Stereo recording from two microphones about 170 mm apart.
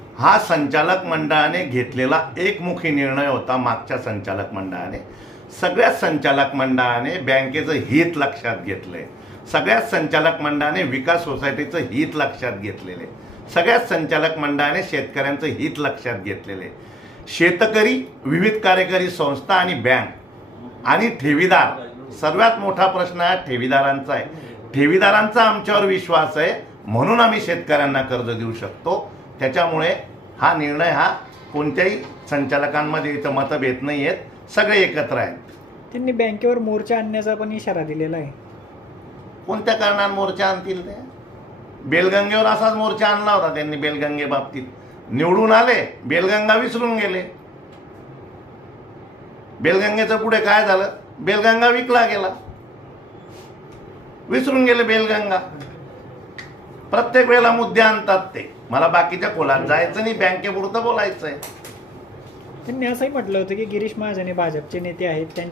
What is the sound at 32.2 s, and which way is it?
A man's voice, centre (ahead or behind).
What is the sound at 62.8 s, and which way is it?
Speech, 50° left (ahead or behind).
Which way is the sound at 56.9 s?
5° left (ahead or behind).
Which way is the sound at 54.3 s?
Centre (ahead or behind).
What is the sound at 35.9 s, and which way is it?
Speech, 50° left (ahead or behind).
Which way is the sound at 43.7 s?
Centre (ahead or behind).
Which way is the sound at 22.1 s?
Centre (ahead or behind).